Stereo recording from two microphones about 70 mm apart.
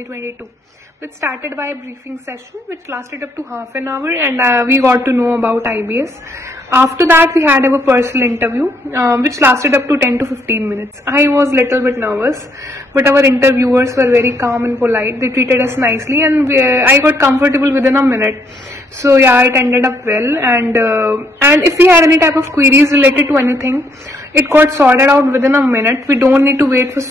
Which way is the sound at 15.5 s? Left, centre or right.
Right.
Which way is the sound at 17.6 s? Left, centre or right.
Right.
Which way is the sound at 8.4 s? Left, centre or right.
Right.